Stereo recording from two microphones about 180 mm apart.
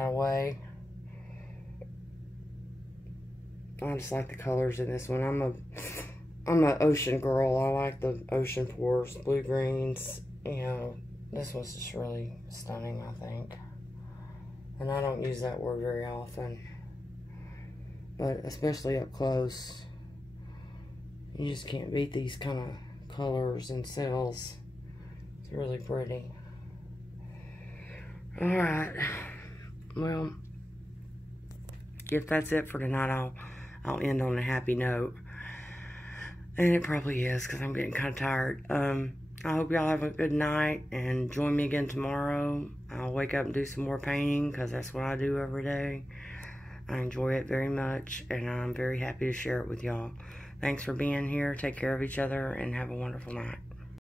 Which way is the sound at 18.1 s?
20° left (ahead or behind).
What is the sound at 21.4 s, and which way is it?
Speech, 25° left (ahead or behind).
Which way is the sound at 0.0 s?
15° left (ahead or behind).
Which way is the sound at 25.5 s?
20° left (ahead or behind).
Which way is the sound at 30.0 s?
20° left (ahead or behind).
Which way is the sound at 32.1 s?
10° left (ahead or behind).